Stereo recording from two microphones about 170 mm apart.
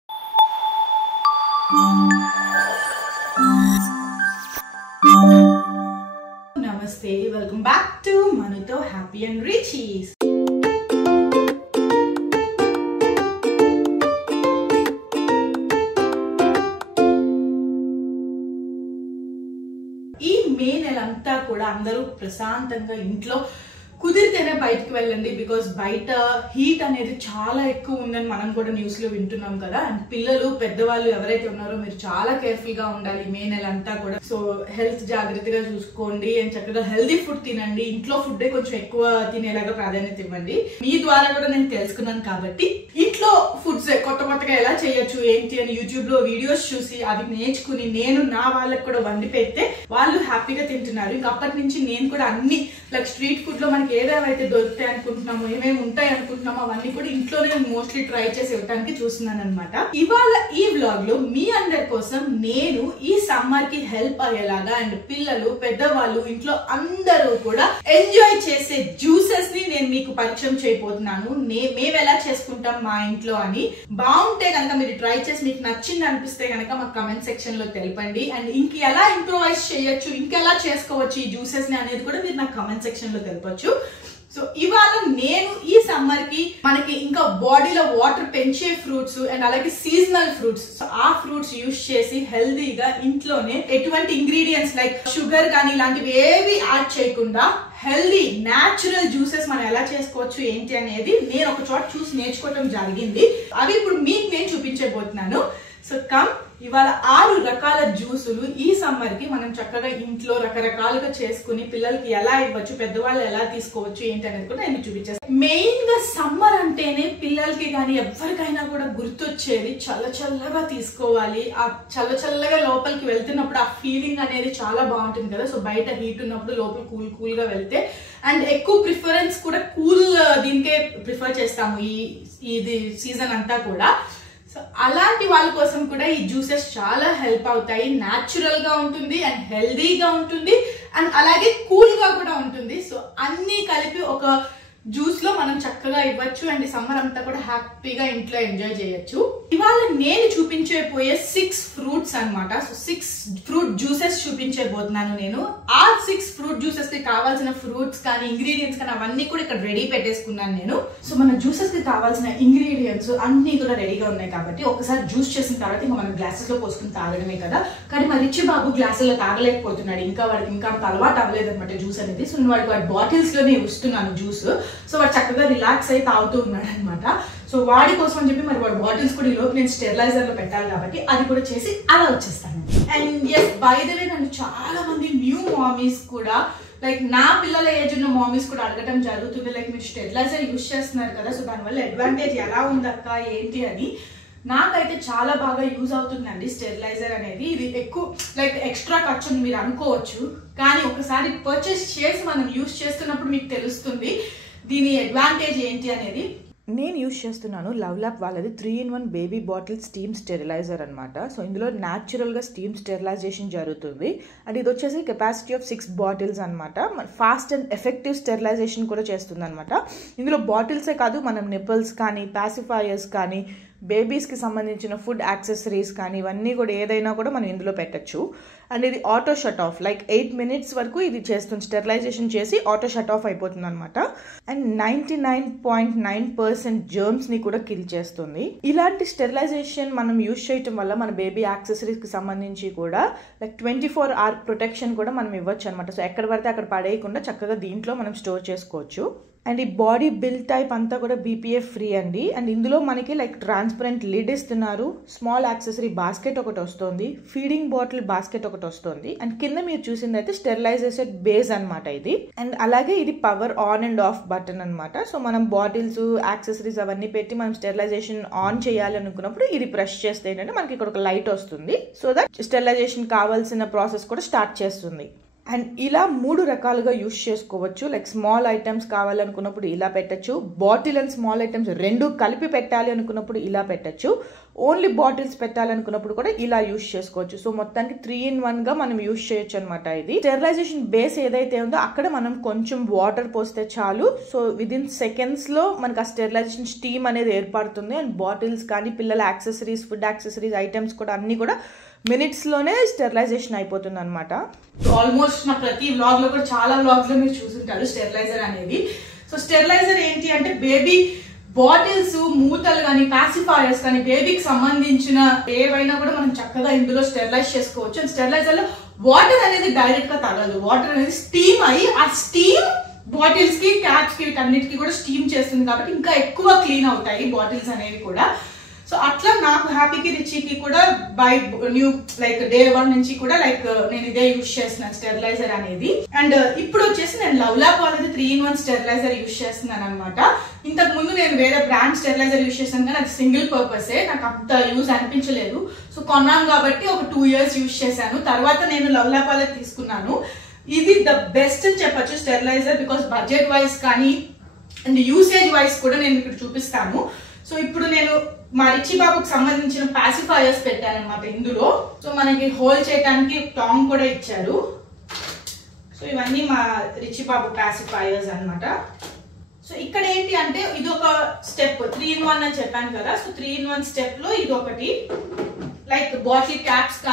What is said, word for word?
Namaste, welcome back to Manuto Happy and Richies. ఈ మే నెలంతా కూడా అందరూ ప్రశాంతంగా ఇంట్లో కుదిరితేనే బయటికి వెళ్ళండి బికాజ్ బయట హీట్ అనేది చాలా ఎక్కువ ఉందని మనం కూడా న్యూస్ లో వింటున్నాం కదా. అండ్ పిల్లలు పెద్దవాళ్ళు ఎవరైతే ఉన్నారో మీరు చాలా కేర్ఫుల్ గా ఉండాలి మే నెలంతా కూడా. సో హెల్త్ జాగ్రత్తగా చూసుకోండి అండ్ చక్కగా హెల్దీ ఫుడ్ తినండి. ఇంట్లో ఫుడ్ కొంచెం ఎక్కువ తినేలాగా ప్రాధాన్యత ఇవ్వండి. మీ ద్వారా కూడా నేను తెలుసుకున్నాను కాబట్టి ఇంట్లో ఫుడ్స్ కొత్త కొత్తగా ఎలా చేయొచ్చు ఏంటి అని యూట్యూబ్ లో వీడియోస్ చూసి అవి నేర్చుకుని నేను నా వాళ్ళకి కూడా వండి పెడితే వాళ్ళు హ్యాపీగా తింటున్నారు. ఇంకా అప్పటి నుంచి నేను కూడా అన్ని లైక్ స్ట్రీట్ ఫుడ్ లో మనకి ఏదేవైతే దొరుకుతాయి అనుకుంటున్నామో ఏమేమి ఉంటాయి అనుకుంటున్నామో అవన్నీ కూడా ఇంట్లోనే మోస్ట్లీ ట్రై చేసి ఇవ్వడానికి చూస్తున్నాను అనమాట. ఇవాళ ఈ వ్లాగ్ లో మీ అందరి కోసం నేను ఈ సమ్మర్ కి హెల్ప్ అయ్యేలాగా అండ్ పిల్లలు పెద్దవాళ్ళు ఇంట్లో అందరూ కూడా ఎంజాయ్ చేసే జ్యూసెస్ ని నేను మీకు పరిచయం చేయబోతున్నాను. మేము ఎలా చేసుకుంటాం మా ఇంట్లో అని. బాగుంటే కనుక మీరు ట్రై చేసి మీకు నచ్చింది అనిపిస్తే కనుక మాకు కమెంట్ సెక్షన్ లో తెలపండి. అండ్ ఇంక ఎలా ఇంప్రూవైజ్ చేయొచ్చు ఇంకెలా చేసుకోవచ్చు ఈ జ్యూసెస్ ని అనేది కూడా మీరు నాకు కమెంట్ సెక్షన్ లో తెలపచ్చు. సో ఇవాళ నేను ఈ సమ్మర్ కి మనకి ఇంకా బాడీలో వాటర్ పెంచే ఫ్రూట్స్ అండ్ అలాగే సీజనల్ ఫ్రూట్స్ సో ఆ ఫ్రూట్స్ యూజ్ చేసి హెల్దీగా ఇంట్లోనే ఎటువంటి ఇంగ్రీడియంట్స్ లైక్ షుగర్ కానీ ఇలాంటివి ఏవి యాడ్ చేయకుండా హెల్దీ న్యాచురల్ జ్యూసెస్ మనం ఎలా చేసుకోవచ్చు ఏంటి అనేది నేను ఒక చోట చూసి నేర్చుకోవటం జరిగింది. అవి ఇప్పుడు మీకు నేను చూపించబోతున్నాను. సో కమ్ ఇవాళ ఆరు రకాల జ్యూసులు ఈ సమ్మర్ కి మనం చక్కగా ఇంట్లో రకరకాలుగా చేసుకుని పిల్లలకి ఎలా ఇవ్వచ్చు పెద్దవాళ్ళు ఎలా తీసుకోవచ్చు ఏంటి అనేది కూడా నేను చూపించేస్తాను. మెయిన్ గా సమ్మర్ అంటేనే పిల్లలకి కానీ ఎవరికైనా కూడా గుర్తొచ్చేది చల్ల చల్లగా తీసుకోవాలి. ఆ చల్ల చల్లగా లోపలికి వెళ్తున్నప్పుడు ఆ ఫీలింగ్ అనేది చాలా బాగుంటుంది కదా. సో బయట హీట్ ఉన్నప్పుడు లోపల కూల్ కూల్ గా వెళ్తే అండ్ ఎక్కువ ప్రిఫరెన్స్ కూడా కూల్ దీనికే ప్రిఫర్ చేస్తాము ఈ ఇది సీజన్ అంతా కూడా. సో అలాంటి వాళ్ళ కోసం కూడా ఈ జ్యూసెస్ చాలా హెల్ప్ అవుతాయి. న్యాచురల్ గా ఉంటుంది అండ్ హెల్దీగా ఉంటుంది అండ్ అలాగే కూల్ గా కూడా ఉంటుంది. సో అన్ని కలిపి ఒక జ్యూస్ లో మనం చక్కగా ఇవ్వచ్చు అండ్ సమ్మర్ అంతా కూడా హ్యాపీగా ఇంట్లో ఎంజాయ్ చేయొచ్చు. ఇవాళ నేను చూపించబోయే సిక్స్ ఫ్రూట్స్ అనమాట. సో సిక్స్ ఫ్రూట్ జ్యూసెస్ చూపించబోతున్నాను నేను. ఆ సిక్స్ ఫ్రూట్ జ్యూసెస్ కి కావాల్సిన ఫ్రూట్స్ కానీ ఇంగ్రీడియంట్స్ కానీ అవన్నీ కూడా ఇక్కడ రెడీ పెట్టేసుకున్నాను నేను. సో మన జ్యూసెస్ కి కావాల్సిన ఇంగ్రీడియంట్స్ అన్ని కూడా రెడీగా ఉన్నాయి కాబట్టి ఒకసారి జ్యూస్ చేసిన తర్వాత ఇంకా మనం గ్లాసెస్ లో పోసుకుని తాగడమే కదా. కానీ మా రిచి బాబు గ్లాసుల్లో తాగలేకపోతున్నాడు. ఇంకా వాడికి ఇంకా అలవాటు అవ్వలేదు అనమాట జ్యూస్ అనేది. సో నేను వాడికి వాడి బాటిల్స్ లోనే ఇస్తున్నాను జ్యూస్. సో వాడు చక్కగా రిలాక్స్ అయి తాగుతూ ఉన్నాడు అనమాట. సో వాడి కోసం అని చెప్పి మరి వాడి బాటిల్స్ కూడా ఈ లోపు నేను స్టెరిలైజర్ లో పెట్టాలి కాబట్టి అది కూడా చేసి అలా వచ్చేస్తాను. And yes by the way నన్ను చాలా మంది న్యూ మామీస్ కూడా లైక్ నా పిల్లల ఏజ్ ఉన్న మామీస్ కూడా అడగటం జరుగుతుంది లైక్ మీరు స్టెరిలైజర్ యూజ్ చేస్తున్నారు కదా సో దానివల్ల అడ్వాంటేజ్ ఎలా ఉందక్క ఏంటి అని. నాకైతే చాలా బాగా యూజ్ అవుతుందండి స్టెరిలైజర్ అనేది. ఇది ఎక్కువ లైక్ ఎక్స్ట్రా ఖర్చు మీరు అనుకోవచ్చు కానీ ఒకసారి పర్చేస్ చేసి మనం యూజ్ చేస్తున్నప్పుడు మీకు తెలుస్తుంది దీని అడ్వాంటేజ్ ఏంటి అనేది. నేను యూజ్ చేస్తున్నాను లవ్లాప్ వాళ్ళది three in one baby bottle steam steriliser అనమాట. సో ఇందులో న్యాచురల్గా స్టీమ్ స్టెరిలైజేషన్ జరుగుతుంది. అండ్ ఇది వచ్చేసి కెపాసిటీ ఆఫ్ సిక్స్ బాటిల్స్ అనమాట. ఫాస్ట్ అండ్ ఎఫెక్టివ్ స్టెరిలైజేషన్ కూడా చేస్తుంది అనమాట. ఇందులో బాటిల్సే కాదు, మనం నిప్పల్స్ కానీ పాసిఫైయర్స్ కానీ బేబీస్కి సంబంధించిన ఫుడ్ యాక్సెసరీస్ కానీ ఇవన్నీ కూడా ఏదైనా కూడా మనం ఇందులో పెట్టచ్చు. అండ్ ఇది auto shut off, like eight minutes వరకు ఇది చేస్తుంది, స్టెరిలైజేషన్ చేసి ఆటో షట్ ఆఫ్ అయిపోతుంది అనమాట. And ninety nine point nine percent జర్మ్స్ని కూడా కిల్ చేస్తుంది. ఇలాంటి స్టెరిలైజేషన్ మనం యూజ్ చేయటం వల్ల మన బేబీ యాక్సెసరీస్కి సంబంధించి కూడా like twenty four hour protection కూడా మనం ఇవ్వచ్చు అనమాట. సో ఎక్కడ పడితే అక్కడ పడేయకుండా చక్కగా దీంట్లో మనం స్టోర్ చేసుకోవచ్చు. అండ్ ఈ బాడీ బిల్ టైప్ అంతా కూడా బీపీఎఫ్ ఫ్రీ అండి. అండ్ ఇందులో మనకి లైక్ ట్రాన్స్పరెంట్ లిడ్ ఇస్తున్నారు, స్మాల్ యాక్సెసరీ బాస్కెట్ ఒకటి వస్తుంది, ఫీడింగ్ బాటిల్ బాస్కెట్ ఒకటి వస్తుంది. అండ్ కింద మీరు చూసింది అయితే స్టెరిలైజేషన్ బేస్ అనమాట ఇది. అండ్ అలాగే ఇది power on and of button అనమాట. సో మనం బాటిల్స్ యాక్సెసరీస్ అవన్నీ పెట్టి మనం స్టెరిలైజేషన్ ఆన్ చేయాలి అనుకున్నప్పుడు ఇది ప్రెస్ చేస్తే ఏంటంటే మనకి ఇక్కడ ఒక లైట్ వస్తుంది. సో దట్ స్టెరిలైజేషన్ కావాల్సిన ప్రాసెస్ కూడా స్టార్ట్ చేస్తుంది. అండ్ ఇలా మూడు రకాలుగా యూజ్ చేసుకోవచ్చు. లైక్ స్మాల్ ఐటమ్స్ కావాలనుకున్నప్పుడు ఇలా పెట్టచ్చు, బాటిల్ అండ్ స్మాల్ ఐటమ్స్ రెండు కలిపి పెట్టాలి అనుకున్నప్పుడు ఇలా పెట్టచ్చు, ఓన్లీ బాటిల్స్ పెట్టాలనుకున్నప్పుడు కూడా ఇలా యూజ్ చేసుకోవచ్చు. సో మొత్తానికి త్రీ ఇన్ వన్ గా మనం యూజ్ చేయొచ్చు అనమాట. ఇది స్టెరిలైజేషన్ బేస్ ఏదైతే ఉందో అక్కడ మనం కొంచెం వాటర్ పోస్తే చాలు. సో విదిన్ సెకండ్స్ లో మనకి ఆ స్టెరిలైజేషన్ స్టీమ్ అనేది ఏర్పడుతుంది. అండ్ బాటిల్స్ కానీ పిల్లల యాక్సెసరీస్ ఫుడ్ యాక్సెసరీస్ ఐటమ్స్ కూడా అన్ని కూడా మినిట్స్ లోనే స్టెరిలైజేషన్ అయిపోతుంది అనమాట. ఆల్మోస్ట్ నా ప్రతి వ్లాగ్ లో కూడా చాలా వ్లాగ్స్ లో మీరు చూసుంటారు స్టెరిలైజర్ అనేది. సో స్టెరిలైజర్ ఏంటి అంటే బేబీ బాటిల్స్ మూతలు కానీ పాసిఫైయర్స్ కానీ బేబీకి సంబంధించిన ఏవైనా కూడా మనం చక్కగా ఇందులో స్టెరిలైజ్ చేసుకోవచ్చు. అండ్ స్టెరిలైజర్ లో వాటర్ అనేది డైరెక్ట్ గా తగలదు, వాటర్ అనేది స్టీమ్ అయ్యి ఆ స్టీమ్ బాటిల్స్ కి క్యాప్స్ కి వీటన్నిటికీ కూడా స్టీమ్ చేస్తుంది కాబట్టి ఇంకా ఎక్కువ క్లీన్ అవుతాయి బాటిల్స్ అనేవి కూడా. సో అట్లా నాకు హ్యాపీకి రిచికి కూడా by new like day one నుంచి కూడా లైక్ నేను ఇదే యూజ్ చేస్తున్నాను స్టెరిలైజర్ అనేది. అండ్ ఇప్పుడు వచ్చేసి నేను లవ్లాప్ వాళ్ళది three in one steriliser use చేస్తున్నాను అనమాట. ఇంతకు ముందు నేను వేరే బ్రాండ్ స్టెరిలైజర్ యూజ్ చేస్తాను కానీ అది సింగిల్ పర్పసే, నాకు అంత యూజ్ అనిపించలేదు. సో కొన్నాను కాబట్టి ఒక టూ ఇయర్స్ యూజ్ చేశాను, తర్వాత నేను లవ్లాప్ వాళ్ళది తీసుకున్నాను. ఇది ద బెస్ట్ అని చెప్పచ్చు స్టెరిలైజర్, బికాస్ బడ్జెట్ వైజ్ కానీ అండ్ యూసేజ్ వైజ్ కూడా నేను ఇక్కడ చూపిస్తాను. సో ఇప్పుడు నేను మా రిచి బాబుకి సంబంధించిన పాసిఫైయర్స్ పెట్టాను అనమాట ఇందులో. సో మనకి హోల్డ్ చేయడానికి టాంగ్ కూడా ఇచ్చారు. సో ఇవన్నీ మా రిచి బాబు పాసిఫైయర్స్ అనమాట. సో ఇక్కడ ఏంటి అంటే ఇది ఒక స్టెప్ త్రీ ఇన్ వన్ అని చెప్పాను కదా. So three in one step లో ఇది ఒకటి లైక్ బాటిల్ క్యాప్స్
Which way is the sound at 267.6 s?
20° right (ahead or behind).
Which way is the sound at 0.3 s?
Centre (ahead or behind).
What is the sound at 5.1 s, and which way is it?
Music, centre (ahead or behind).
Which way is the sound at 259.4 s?
20° right (ahead or behind).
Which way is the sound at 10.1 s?
5° right (ahead or behind).